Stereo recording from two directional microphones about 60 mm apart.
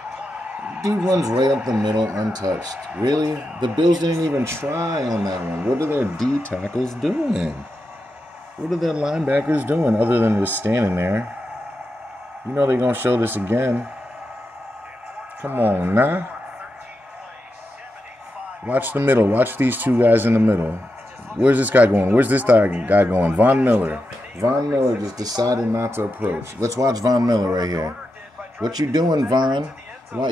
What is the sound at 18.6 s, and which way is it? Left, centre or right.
Speech, right.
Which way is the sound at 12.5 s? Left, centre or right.
Right.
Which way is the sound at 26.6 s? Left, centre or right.
Right.